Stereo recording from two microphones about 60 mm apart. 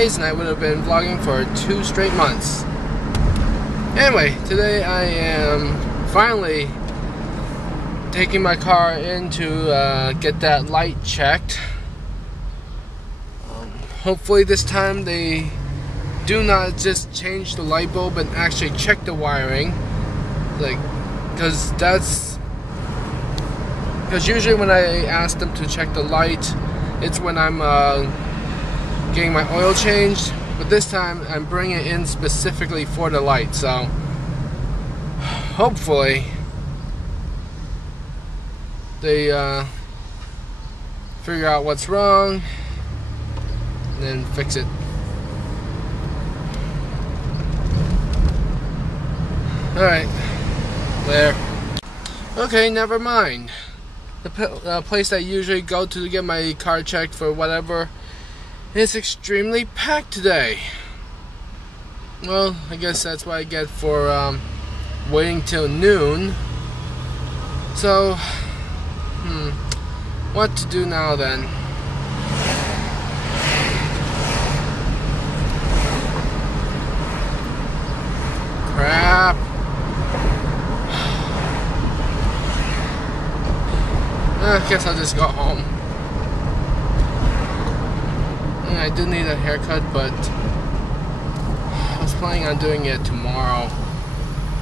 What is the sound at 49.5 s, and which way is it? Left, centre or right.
Vehicle, centre.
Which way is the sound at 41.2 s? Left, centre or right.
Centre.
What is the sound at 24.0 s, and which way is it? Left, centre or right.
Speech, centre.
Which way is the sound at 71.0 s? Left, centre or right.
Centre.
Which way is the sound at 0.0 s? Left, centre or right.
Centre.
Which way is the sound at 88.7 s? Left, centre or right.
Centre.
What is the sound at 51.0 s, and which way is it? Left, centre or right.
Speech, centre.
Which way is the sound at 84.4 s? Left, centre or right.
Centre.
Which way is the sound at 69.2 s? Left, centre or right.
Centre.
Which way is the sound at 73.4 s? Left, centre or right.
Left.